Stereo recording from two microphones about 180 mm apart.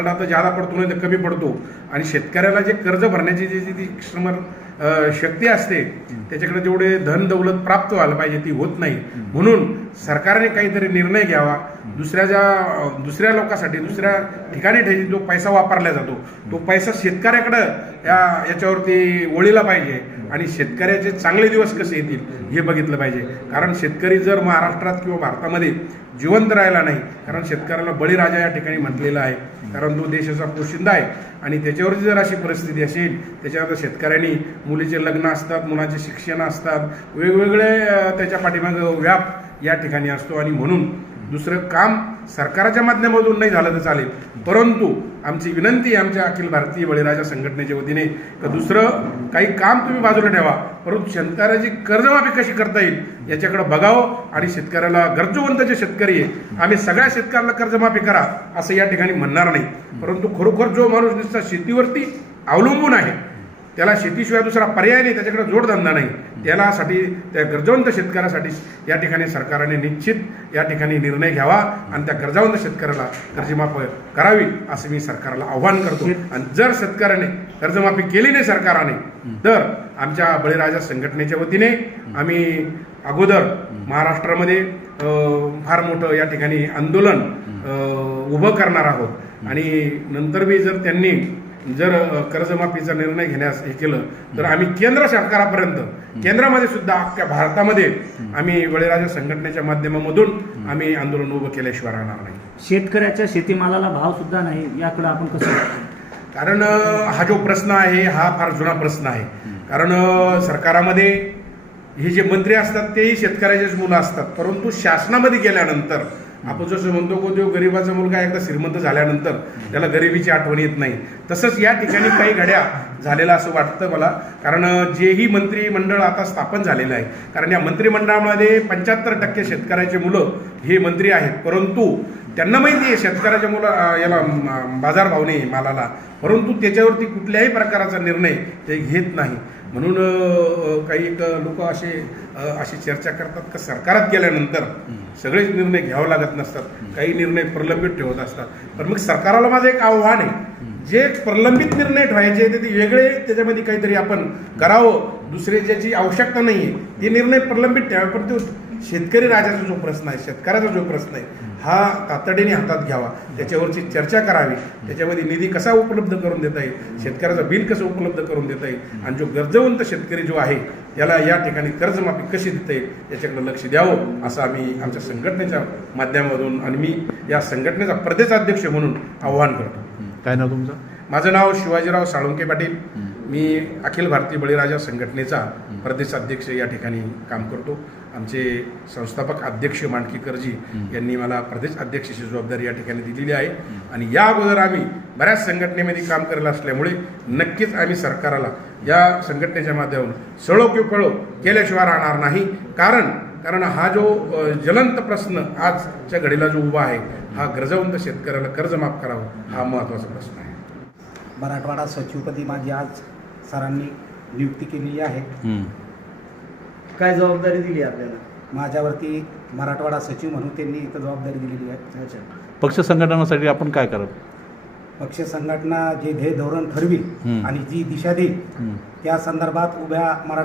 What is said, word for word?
आता जादा पडतो नाही तर कमी पडतो आणि शेतकऱ्याला जे कर्ज भरण्याची जी जी क्षमर शक्ती असते त्याच्याकडे जेवढे धन दौलत प्राप्त व्हायला पाहिजे ती होत नाही. म्हणून सरकारने काहीतरी निर्णय घ्यावा. दुसऱ्या ज्या दुसऱ्या लोकांसाठी दुसऱ्या ठिकाणी जो पैसा वापरला जातो तो पैसा शेतकऱ्याकडं या याच्यावरती वळीला पाहिजे आणि शेतकऱ्याचे चांगले दिवस कसे येतील हे बघितलं पाहिजे. कारण शेतकरी जर महाराष्ट्रात किंवा भारतामध्ये जिवंत राहिला नाही, कारण शेतकऱ्याला बळीराजा या ठिकाणी म्हटलेला आहे, कारण तो देशाचा पोशिंदा आहे आणि त्याच्यावरची जर अशी परिस्थिती असेल त्याच्यावर शेतकऱ्यांनी मुलीचे लग्न असतात, मुलाचे शिक्षण असतात, वेगवेगळे त्याच्या पाठीमागे व्याप या ठिकाणी असतो आणि म्हणून दुसरं काम सरकारच्या माध्यमातून नाही झालं तर चालेल, परंतु आमची विनंती आमच्या अखिल भारतीय बळीराजा संघटनेच्या वतीने तर दुसरं काही काम तुम्ही बाजूला ठेवा, परंतु शेतकऱ्याची कर्जमाफी कशी करता येईल याच्याकडे बघावं आणि शेतकऱ्याला गरजूवंत जे शेतकरी आहे आम्ही सगळ्या शेतकऱ्याला कर्जमाफी करा असं या ठिकाणी म्हणणार नाही, परंतु खरोखर जो माणूस नुसता शेतीवरती अवलंबून आहे त्याला शेतीशिवाय दुसरा पर्याय नाही, त्याच्याकडे जोडधंदा नाही, त्यालासाठी त्या गरजवंत शेतकऱ्यासाठी या ठिकाणी सरकारने निश्चित या ठिकाणी निर्णय घ्यावा आणि त्या गरजवंत शेतकऱ्याला कर्जमाफी करावी असं मी सरकारला आव्हान करतो. आणि जर शेतकऱ्याने कर्जमाफी केली नाही सरकारने तर आमच्या बळीराजा संघटनेच्या वतीने आम्ही अगोदर महाराष्ट्रामध्ये फार मोठं या ठिकाणी आंदोलन उभं करणार आहोत आणि नंतर बी जर त्यांनी जर कर्जमाफीचा निर्णय घेण्यास हे केलं तर आम्ही केंद्र सरकारापर्यंत केंद्रामध्ये सुद्धा अख्ख्या भारतामध्ये आम्ही बळीराजा संघटनेच्या माध्यमामधून आम्ही आंदोलन उभं केल्याशिवाय राहणार नाही. शेतकऱ्याच्या शेतीमालाला भाव सुद्धा नाही याकडे आपण कसं, कारण हा जो प्रश्न आहे हा फार जुना प्रश्न आहे. कारण सरकारामध्ये हे जे मंत्री असतात तेही शेतकऱ्याचेच मुलं असतात, परंतु शासनामध्ये गेल्यानंतर आपण जसं म्हणतो की जो गरिबाचा मुलगा एकदा श्रीमंत झाल्यानंतर त्याला गरिबीची आठवण येत नाही, तसंच या ठिकाणी काही घड्या झालेला असं वाटतं मला. कारण जेही मंत्रिमंडळ आता स्थापन झालेलं आहे, कारण या मंत्रिमंडळामध्ये पंच्याहत्तर टक्के शेतकऱ्याचे मुलं हे मंत्री आहेत, परंतु त्यांना माहिती आहे शेतकऱ्याच्या मुलं याला बाजारभाव नाही मालाला, परंतु त्याच्यावरती कुठल्याही प्रकारचा निर्णय ते घेत नाही. म्हणून काही एक लोक असे अशी चर्चा करतात की सरकारात गेल्यानंतर सगळेच निर्णय घ्यावे लागत नसतात, काही निर्णय प्रलंबित ठेवत असतात. पण मग सरकारला माझं एक आव्हान आहे, जे प्रलंबित निर्णय ठेवायचे ते वेगळे त्याच्यामध्ये काहीतरी आपण करावं, दुसरे ज्याची आवश्यकता नाही आहे ते निर्णय प्रलंबित ठेवावे, पण तो शेतकरी राजाचा जो प्रश्न आहे शेतकऱ्याचा जो प्रश्न आहे हा तातडीने हातात घ्यावा, त्याच्यावरची चर्चा करावी, त्याच्यामध्ये निधी कसा उपलब्ध करून देता येईल, शेतकऱ्याचं बिल कसं उपलब्ध करून देता येईल आणि जो गरजवंत शेतकरी जो आहे त्याला या ठिकाणी कर्जमाफी कशी देता येईल याच्याकडे लक्ष द्यावं असं आम्ही आमच्या संघटनेच्या माध्यमातून आणि मी या संघटनेचा प्रदेशाध्यक्ष म्हणून आव्हान करतो. काय नाव तुमचं? माझं नाव शिवाजीराव साळुंके पाटील, मी अखिल भारतीय बळीराजा संघटनेचा प्रदेशाध्यक्ष या ठिकाणी काम करतो. आमचे संस्थापक अध्यक्ष मांडकीकरजी यांनी मला प्रदेश अध्यक्षाची जबाबदारी या ठिकाणी दिलेली आहे आणि या अगोदर आम्ही बऱ्याच संघटनेमध्ये काम केलेलं असल्यामुळे नक्कीच आम्ही सरकारला या संघटनेच्या माध्यमातून सळो की पळो केल्याशिवाय राहणार नाही. कारण कारण हा जो ज्वलंत प्रश्न आजच्या घडीला जो उभा आहे हा गरजवंत शेतकऱ्याला कर्ज माफ करावं हा महत्त्वाचा प्रश्न आहे. मराठवाडा सचिवपदी माझी आज सरांनी नियुक्ती केलेली आहे. काय जबाबदारी दिली आपल्याला? माझ्यावरती मराठवाडा सचिव म्हणून त्यांनी इथं जबाबदारी दिलेली आहे. अच्छा, पक्ष संघटनासाठी आपण काय कराल? पक्ष संघटना जे ध्येय धोरण ठरवी आणि जी दिशा देईल त्या संदर्भात उभ्या मराठा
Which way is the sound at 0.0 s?
10° left (ahead or behind).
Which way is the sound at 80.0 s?
10° left (ahead or behind).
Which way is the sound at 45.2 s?
10° left (ahead or behind).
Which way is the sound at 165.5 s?
15° left (ahead or behind).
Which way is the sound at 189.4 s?
10° left (ahead or behind).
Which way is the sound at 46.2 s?
10° left (ahead or behind).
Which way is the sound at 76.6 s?
10° left (ahead or behind).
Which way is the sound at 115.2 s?
10° left (ahead or behind).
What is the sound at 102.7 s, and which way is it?
Speech, 70° left (ahead or behind).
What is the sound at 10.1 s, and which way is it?
A man's voice, 5° left (ahead or behind).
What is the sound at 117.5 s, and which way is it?
A man's voice, 10° left (ahead or behind).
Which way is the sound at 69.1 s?
10° left (ahead or behind).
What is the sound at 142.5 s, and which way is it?
A man's voice, 10° left (ahead or behind).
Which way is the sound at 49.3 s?
10° left (ahead or behind).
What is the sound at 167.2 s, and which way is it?
A man's voice, 10° left (ahead or behind).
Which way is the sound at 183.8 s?
5° left (ahead or behind).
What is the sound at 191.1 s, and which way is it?
A man's voice, 5° left (ahead or behind).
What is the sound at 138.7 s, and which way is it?
A man's voice, 10° left (ahead or behind).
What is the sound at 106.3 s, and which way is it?
A man's voice, 10° left (ahead or behind).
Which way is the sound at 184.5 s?
5° left (ahead or behind).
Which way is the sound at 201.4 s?
5° left (ahead or behind).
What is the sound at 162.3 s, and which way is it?
A man's voice, 20° left (ahead or behind).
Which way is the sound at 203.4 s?
5° left (ahead or behind).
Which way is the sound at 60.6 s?
10° left (ahead or behind).